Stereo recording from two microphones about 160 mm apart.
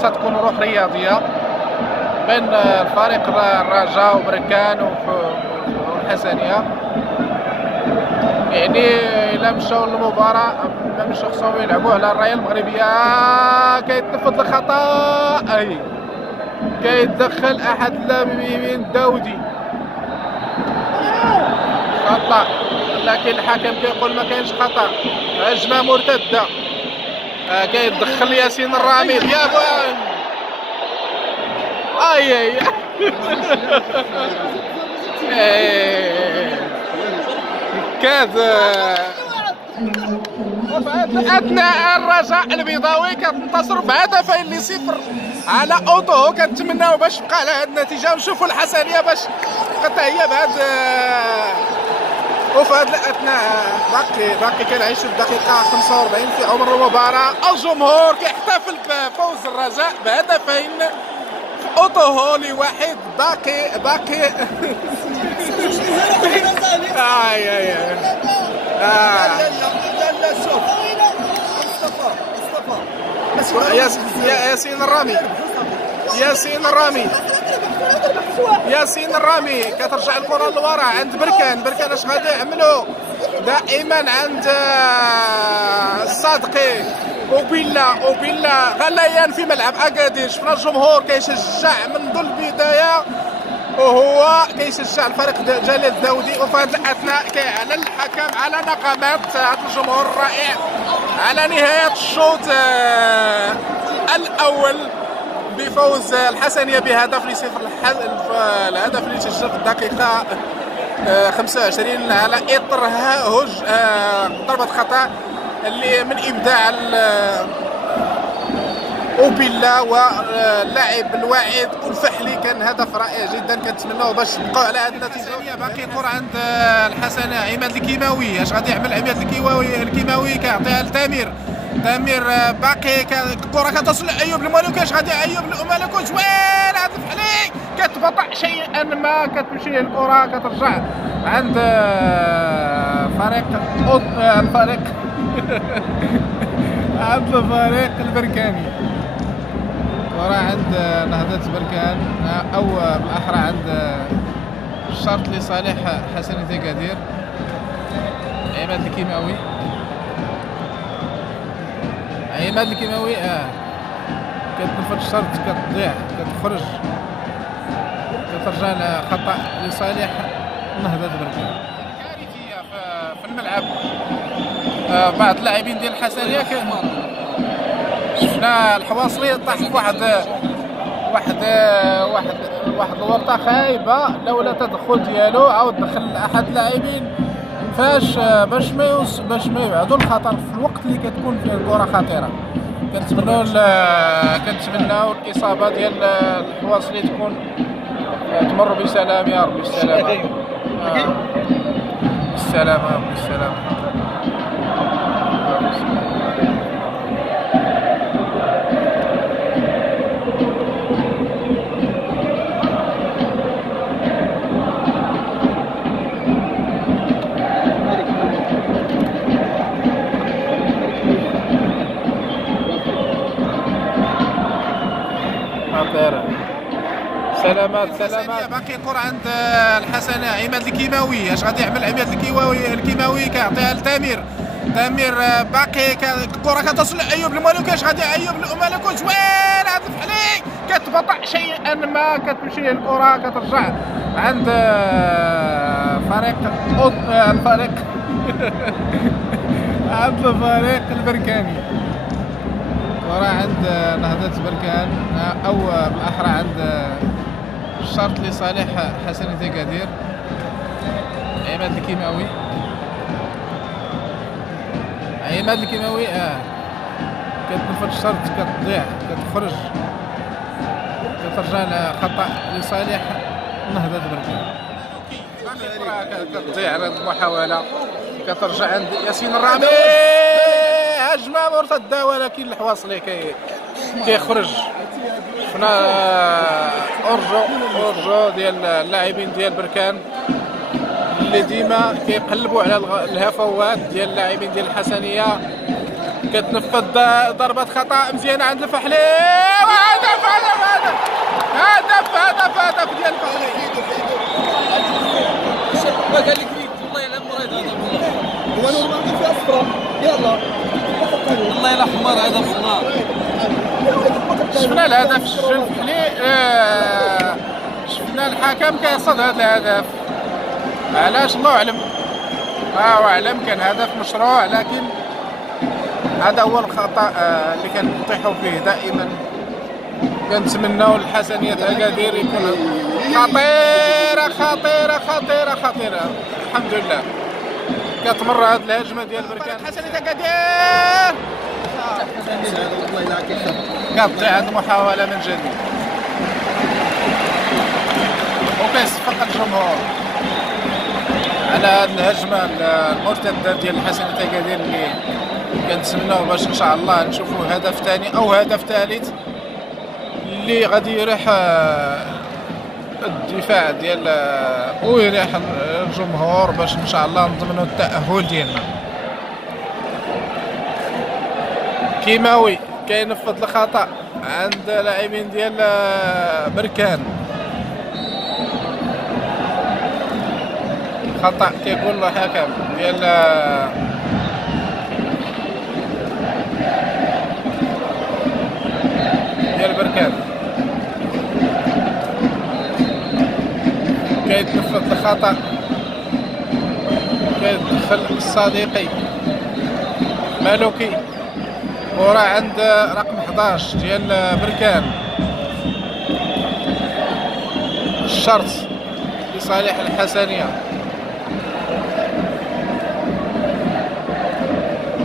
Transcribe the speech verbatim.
ستكون روح رياضيه بين الفريق الرجاء وبركان والحسنيه. يعني الا مشاو للمباراه ما مشاو خصهم يلعبوا على الرايه المغربيه. كيتنفذ الخطا، اي كيتدخل احد اللاعبين الداودي خطا، لكن الحكم كيقول ما كاينش خطا، هجمه مرتده. آه كيتدخل ياسين الرامي يا بوان. اي اي كاد اثناء الرجاء البيضاوي كتنتصر بهدفين لصفر على اوتو. كنتمناو باش تبقى على هذه النتيجه، ونشوفوا الحسنيه باش حتى هي بهذا وفي هذه الاثناء. باقي باقي كنعيشوا الدقيقه خمسة وأربعين في عمر المباراه. الجمهور كيحتفل بفوز الرجاء بهدفين في اوتو لواحد. باقي باقي اي اي يا ياسين الرامي ياسين الرامي ياسين الرامي كترجع الكره لورا عند بركان. بركان اش غادي يعملوا دائما عند الصادقي وبيلا وبيلا غليان في ملعب اكادير. شفنا الجمهور كيشجع منذ البدايه وهو كيشجع الفريق جلال الداودي. وفي هذه الاثناء كيعلن الحكم على نقمات هذا الجمهور الرائع على نهايه الشوط الاول بفوز الحسنيه بهدف لصفر. الهدف اللي سجل في الدقيقه خمسة وعشرين على اثر هج ضربه خطا اللي من ابداع اوبيلا واللاعب الواعد والفحلي. كان هدف رائع جدا، كنتمناو باش نبقاو على هذه النتيجه. باقي الكره عند الحسنه. عماد الكيماوي اش غادي يعمل؟ عماد الكيماوي الكيماوي كيعطيها لتامر. تامر باقي الكره كتصل لايوب المالك. اش غادي ايوب المالك؟ زوين هذا الفحلي، كتبطأ شيئا ما كتمشي الكره كترجع عند فريق الفريق عند الفريق البركاني. كرة عند نهضة بركان او بالاحرى عند الشرط لصالح حسنية أكادير. عماد الكيماوي عماد الكيماوي اه كتنفذ الشرط كتضيع كتخرج كترجع لخطأ لصالح نهضة بركان. كارثية في الملعب. آه بعض اللاعبين ديال الحسنيه شفنا الحواصلي طاح في واحد واحد واحد واحد الورطه خايبه لولا تدخل ديالو. عاود دخل احد اللاعبين فاش باش ما باش ما يبعدوا الخطر في الوقت اللي كتكون فيه الكره خطيره. كنتمناو كنتمناو الاصابه ديال الحواصلي تكون تمر بسلام يا ربي. السلامه آه. السلامه يا ربي السلامه. خطيره سلامات سلامات. باقي الكره عند الحسن عماد الكيماوي. اش غادي يعمل عماد الكيماوي؟ الكيماوي كيعطيها لتامر. تامر باقي الكره كتصل لايوب المالك. اش غادي ايوب المالك؟ زوين هذا الفحلي كتبطأ شيئا ما كتمشي الكره كترجع عند فريق الفريق عند الفريق البركاني. كره عند نهضة بركان او بالاحرى عند الشرط لصالح حسن التكادير. عماد الكيماوي عماد الكيماوي اه كتنفذ الشرط كتضيع كتخرج كترجع لخطأ لصالح نهضة بركان. كتضيع عند المحاولة كترجع عند ياسين الرامي. هجمة مرتدة ولكن الحواصلي كي كيخرج هنا اورجو اورجو ديال اللاعبين ديال بركان اللي ديما كيقلبوا على الهفوات ديال اللاعبين ديال الحسنيه. كتنفذ ضربه خطا مزيانه عند الفحلي. وهدف هدف هدف هدف هدف ديال الفحلي. ما قال لك والله الا مريض هذا هو نورمالمون فيها صفرا. يلا والله الا حمار هذا في النار. شفنا الهدف سجل الفحلي. آه شفنا الحكم كيصد هذا الهدف. علاش الله اعلم. اه اعلم كان هدف مشروع لكن هذا هو الخطا آه اللي كنطيحوا فيه دائما. كنتمناو الحسنيه اكادير يكون خطيره خطيره خطيره خطيره. الحمد لله كتمر هذه الهجمه ديال بركان. الحسنيه اكادير كتضيع عند محاوله من جديد وكيصفق الجمهور على هذه الهجمه المرتده ديال الحسنيه اكادير اللي كنتمناو باش ان شاء الله نشوفوا هدف ثاني او هدف ثالث اللي غادي يريح الدفاع ديال ويريح الجمهور باش ان شاء الله نضمنوا التأهل ديالنا. كيماوي كينفذ الخطأ عند لاعبين ديال بركان. خطأ كيقول الحكم ديال ديال بركان. كيتنفذ الخطأ كيدخل الصديقي مالوكي. كرة عند رقم حداش ديال بركان. الشرط لصالح الحسنية.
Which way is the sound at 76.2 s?
15° left (ahead or behind).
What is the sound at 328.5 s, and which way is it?
Speech, 20° left (ahead or behind).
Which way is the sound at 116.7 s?
15° left (ahead or behind).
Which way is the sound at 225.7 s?
Centre (ahead or behind).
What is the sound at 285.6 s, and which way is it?
A man's voice, 15° left (ahead or behind).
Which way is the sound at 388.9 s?
Centre (ahead or behind).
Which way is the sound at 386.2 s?
Centre (ahead or behind).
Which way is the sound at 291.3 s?
5° right (ahead or behind).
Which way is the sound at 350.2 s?
Centre (ahead or behind).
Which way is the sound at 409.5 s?
Centre (ahead or behind).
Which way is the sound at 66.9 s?
10° left (ahead or behind).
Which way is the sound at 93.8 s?
20° left (ahead or behind).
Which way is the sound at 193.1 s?
Centre (ahead or behind).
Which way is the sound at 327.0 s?
15° left (ahead or behind).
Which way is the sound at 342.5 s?
Centre (ahead or behind).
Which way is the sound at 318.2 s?
5° left (ahead or behind).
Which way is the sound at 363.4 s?
Centre (ahead or behind).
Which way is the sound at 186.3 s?
25° left (ahead or behind).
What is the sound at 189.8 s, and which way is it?
A man's voice, centre (ahead or behind).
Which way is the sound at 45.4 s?
10° left (ahead or behind).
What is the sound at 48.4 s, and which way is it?
A man's voice, 10° left (ahead or behind).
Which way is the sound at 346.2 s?
Centre (ahead or behind).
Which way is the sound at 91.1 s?
20° left (ahead or behind).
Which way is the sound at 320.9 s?
5° left (ahead or behind).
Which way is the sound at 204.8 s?
Centre (ahead or behind).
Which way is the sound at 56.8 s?
5° left (ahead or behind).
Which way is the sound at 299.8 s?
5° left (ahead or behind).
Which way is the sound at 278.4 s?
15° left (ahead or behind).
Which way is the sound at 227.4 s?
Centre (ahead or behind).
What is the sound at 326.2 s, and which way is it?
Speech, 15° left (ahead or behind).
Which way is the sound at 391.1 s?
Centre (ahead or behind).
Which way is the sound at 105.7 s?
15° left (ahead or behind).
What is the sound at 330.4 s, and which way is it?
Speech, centre (ahead or behind).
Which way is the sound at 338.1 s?
Centre (ahead or behind).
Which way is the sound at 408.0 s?
Centre (ahead or behind).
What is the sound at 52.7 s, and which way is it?
Speech, 15° left (ahead or behind).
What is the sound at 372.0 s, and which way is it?
Speech, centre (ahead or behind).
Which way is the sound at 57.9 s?
10° left (ahead or behind).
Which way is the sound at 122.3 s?
25° left (ahead or behind).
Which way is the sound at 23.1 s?
Centre (ahead or behind).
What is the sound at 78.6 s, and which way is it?
Speech, 15° left (ahead or behind).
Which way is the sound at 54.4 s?
5° left (ahead or behind).